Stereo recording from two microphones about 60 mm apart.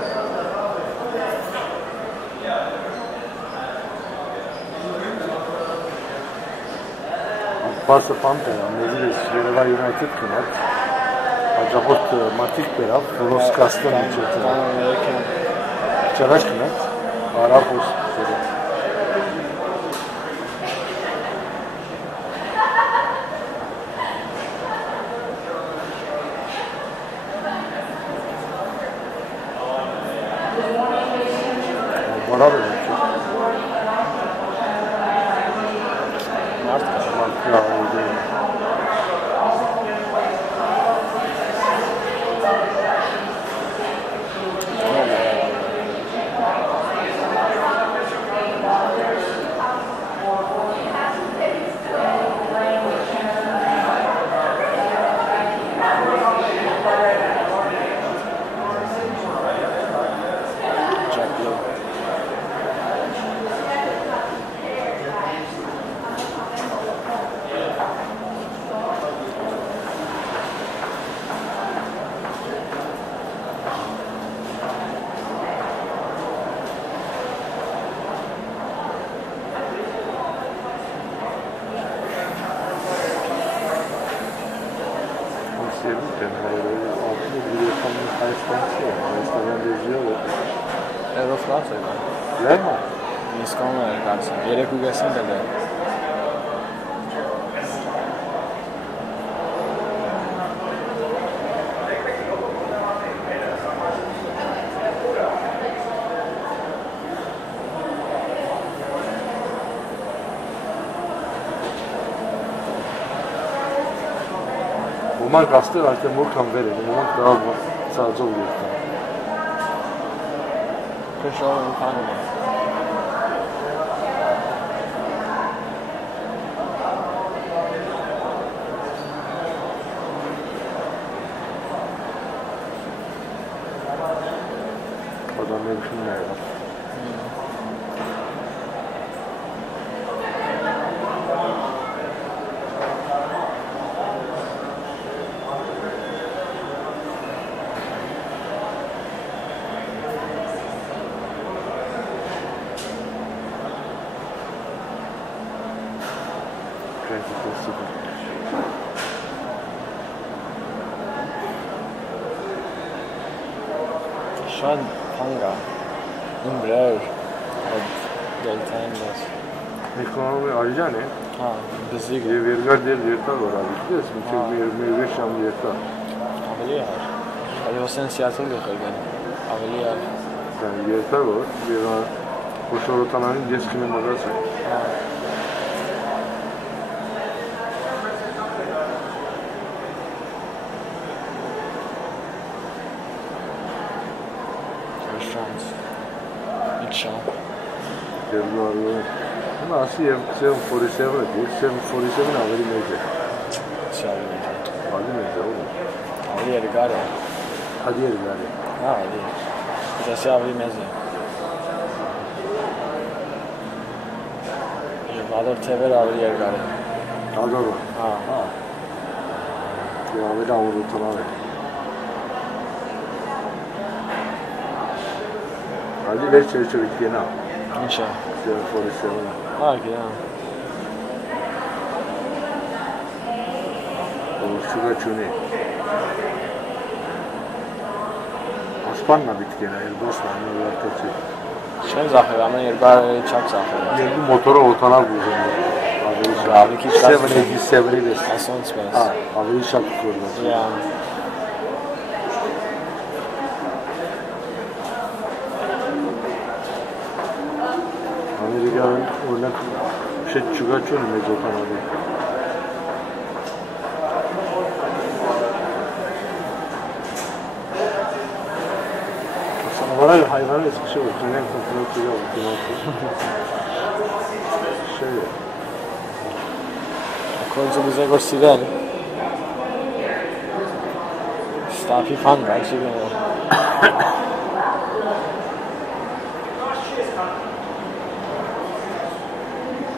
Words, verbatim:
Պարսը պանտեր, ամենից Երևան United կնած, հաջախորդ մարդիկ բերավ, որոնց կաստան իջեց, ճարաշ կնած, արախոս բերավ։ Բարավ է նոչը։ Մարդ կա։ Մարդ կա, իդեյ։ Լերմա։ Ես կողմը էր կացին, երեք ու գեսին դել է։ Ոմանք աստեղ արդեն մոր կան վեր են, ոմանք դա ծածով լիվ կան։ Քշով ու խանում է։ Adam mümkün ne var? Շատ փանգա իմ վրա այդ դելտային դաս Նիկոլայ Արիջան է հա դզիկ եւ երկար դեր երթա որ ալիքես մինչեւ մեր մեր շամ երթա ավելի է այո սենսացիալ է եղել ավելի է դա երթա որ եւ փոշորոտանային ես կնեմոդաս է հա Ama asıl seven forty-seven değil, seven forty-seven averi neydi? Çağrı neydi? Adı neydi oğlum? Hadi yeri gari. Hadi yeri gari. Ha hadi. Burası averi meze. Adar teber averi yeri gari. Adar o? Ha. Ha. Ya averi averi tanaveri. Hadi ver çevir çevir gene al. İnşallah. seven forty-seven. Ha ki ya. O şurada çöne. Aspanla bit gene. Elbos var. Ne var taşı. Şey zahir ama yerber çak zahir. Yerbi motora otana bulacağım. Abi ki seven eighty-seven ile. Ason space. Ha. Abi şak kurulur. Ya. Amerika'nın oradan şey çıkartıyor mu mezotan abi? Sana var ya hayvanı sıkışıyor, dünya kontrol ediyor bu şey. Końcu bize gościli. Stafi fanga, şey mi?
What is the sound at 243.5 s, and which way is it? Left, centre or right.
Speech, left.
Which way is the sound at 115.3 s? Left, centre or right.
Left.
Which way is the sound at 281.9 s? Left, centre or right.
Centre.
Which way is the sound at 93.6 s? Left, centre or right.
Centre.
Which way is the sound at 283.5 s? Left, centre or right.
Left.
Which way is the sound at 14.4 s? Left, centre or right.
Centre.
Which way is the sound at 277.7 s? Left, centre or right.
Centre.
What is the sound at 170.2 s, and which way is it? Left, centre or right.
Speech, left.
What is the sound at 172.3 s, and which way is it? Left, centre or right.
Speech, left.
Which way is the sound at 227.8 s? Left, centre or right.
Centre.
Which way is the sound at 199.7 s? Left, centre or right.
Left.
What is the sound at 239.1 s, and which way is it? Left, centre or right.
Speech, left.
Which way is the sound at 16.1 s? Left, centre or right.
Left.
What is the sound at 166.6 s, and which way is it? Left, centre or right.
Speech, centre.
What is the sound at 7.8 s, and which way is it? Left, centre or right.
A man's voice, left.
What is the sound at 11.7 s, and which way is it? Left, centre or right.
A man's voice, left.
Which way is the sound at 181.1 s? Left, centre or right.
Left.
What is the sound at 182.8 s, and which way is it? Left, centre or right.
Speech, left.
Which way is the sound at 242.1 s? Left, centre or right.
Centre.